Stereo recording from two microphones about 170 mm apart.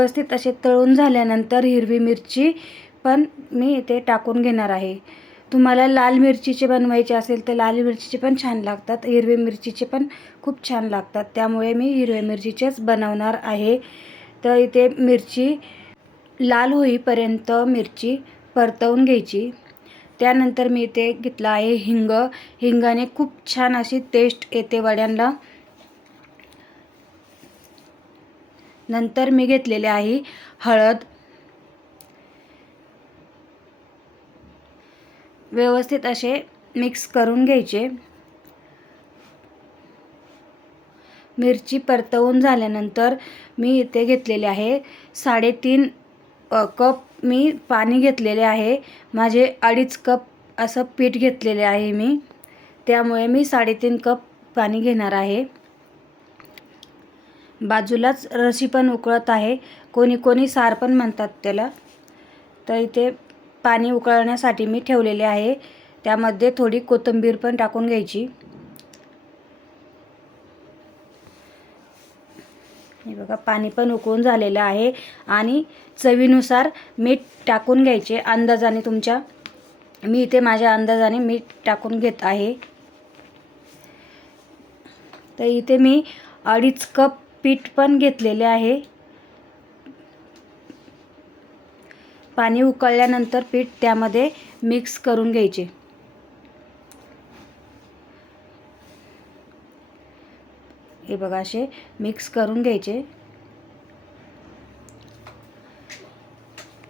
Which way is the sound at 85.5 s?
5° left (ahead or behind).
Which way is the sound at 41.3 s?
5° left (ahead or behind).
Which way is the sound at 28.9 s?
Centre (ahead or behind).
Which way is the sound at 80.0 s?
5° left (ahead or behind).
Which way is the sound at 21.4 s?
Centre (ahead or behind).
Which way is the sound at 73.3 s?
15° left (ahead or behind).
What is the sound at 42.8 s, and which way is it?
A woman's voice, 5° left (ahead or behind).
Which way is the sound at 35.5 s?
5° right (ahead or behind).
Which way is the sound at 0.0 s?
10° left (ahead or behind).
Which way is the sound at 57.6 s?
Centre (ahead or behind).